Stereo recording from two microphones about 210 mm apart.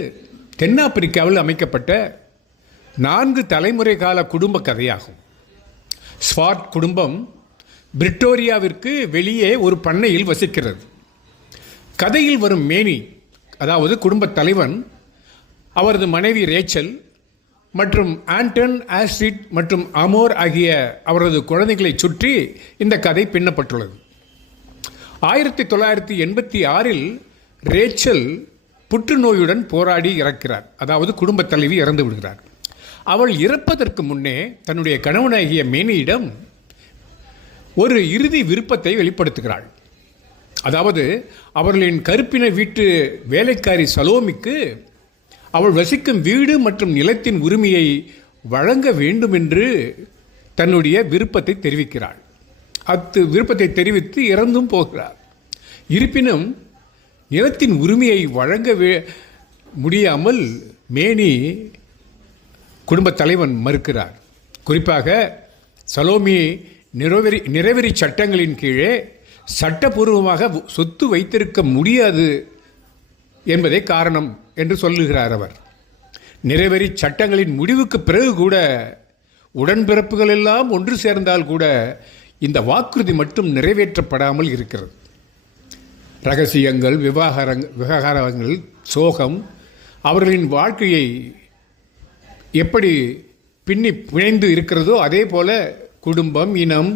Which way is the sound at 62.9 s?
45° left (ahead or behind).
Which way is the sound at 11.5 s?
40° left (ahead or behind).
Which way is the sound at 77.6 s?
45° left (ahead or behind).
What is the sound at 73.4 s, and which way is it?
A man's voice, 45° left (ahead or behind).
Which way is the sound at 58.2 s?
45° left (ahead or behind).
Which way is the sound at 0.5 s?
45° left (ahead or behind).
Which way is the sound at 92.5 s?
45° left (ahead or behind).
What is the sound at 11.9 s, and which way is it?
A man's voice, 45° left (ahead or behind).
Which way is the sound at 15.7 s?
50° left (ahead or behind).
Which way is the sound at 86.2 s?
45° left (ahead or behind).